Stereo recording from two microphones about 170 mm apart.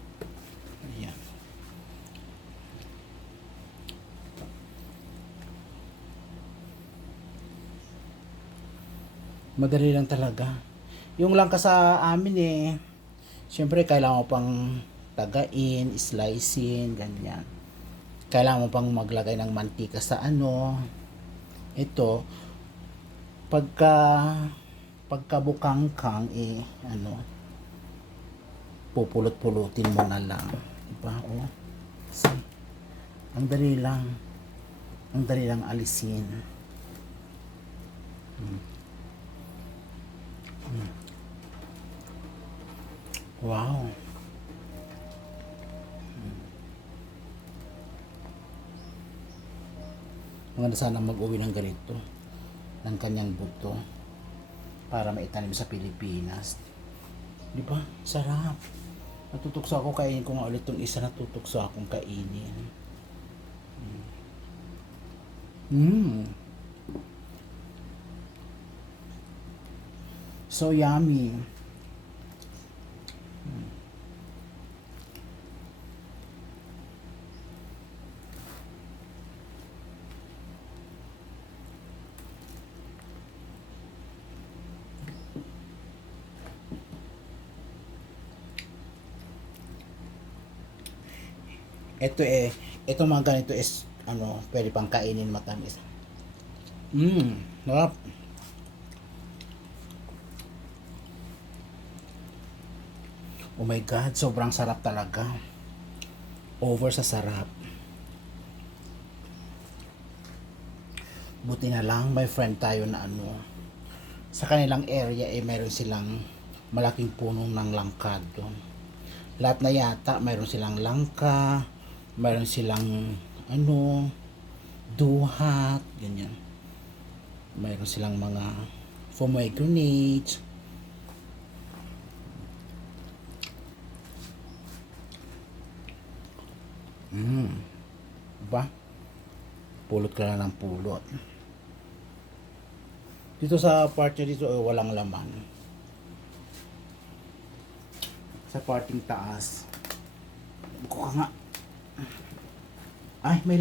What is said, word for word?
Ayan. Madali lang talaga. Yung lang ka sa amin eh, syempre kailangan mo pang tagain, slicing, ganyan. Kailangan mo pang maglagay ng mantika sa ano. Ito, pagka pagkabukangkang eh, ano, pupulot-pulutin mo na lang. Diba? Oh. See? Ang dali lang. Ang dali lang alisin. Hmm. Hmm. Wow. Maganda sana mag-uwi ng ganito, ng kanyang buto, para maitanim sa Pilipinas. Di ba? Sarap. Natutukso ako, kainin ko nga ulit itong isa, natutukso akong kainin. Mmm. So yummy. Ito eh, ito mga ganito is, ano, pwede pang kainin matamis. Mmm, sarap. Oh my God, sobrang sarap talaga. Over sa sarap. Buti na lang, may friend tayo na ano, sa kanilang area eh, meron silang malaking punong ng langka doon. Lahat na yata, mayroon silang langka, mayroon silang ano, duhat, ganyan. Mayroon silang mga pomegranate. Mm. Diba? Pulot ka na ng pulot. Dito sa part niya dito, eh, walang laman. Sa parting taas. Buko ka nga. Ay, may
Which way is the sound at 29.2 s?
25° right (ahead or behind).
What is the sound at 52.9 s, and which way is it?
Speech, 25° right (ahead or behind).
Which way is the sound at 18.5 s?
30° right (ahead or behind).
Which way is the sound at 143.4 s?
35° right (ahead or behind).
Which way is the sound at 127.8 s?
40° right (ahead or behind).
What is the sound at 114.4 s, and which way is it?
Speech, 5° right (ahead or behind).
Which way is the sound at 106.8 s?
45° right (ahead or behind).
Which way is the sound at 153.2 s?
15° right (ahead or behind).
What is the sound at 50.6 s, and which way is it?
Speech, 30° right (ahead or behind).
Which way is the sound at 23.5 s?
40° right (ahead or behind).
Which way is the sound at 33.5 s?
10° right (ahead or behind).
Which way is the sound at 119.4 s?
40° right (ahead or behind).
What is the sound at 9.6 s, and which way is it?
Speech, 35° right (ahead or behind).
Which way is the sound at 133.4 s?
30° right (ahead or behind).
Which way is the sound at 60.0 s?
20° right (ahead or behind).